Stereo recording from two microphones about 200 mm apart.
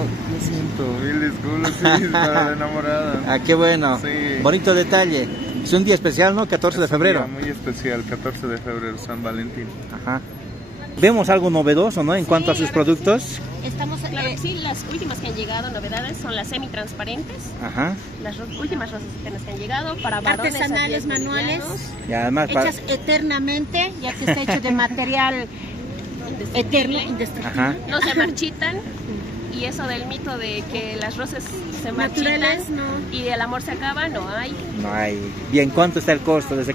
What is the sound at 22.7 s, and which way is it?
Speech, 65° right (ahead or behind).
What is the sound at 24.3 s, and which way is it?
Speech, 5° right (ahead or behind).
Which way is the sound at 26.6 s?
45° right (ahead or behind).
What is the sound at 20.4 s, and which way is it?
Speech, 60° right (ahead or behind).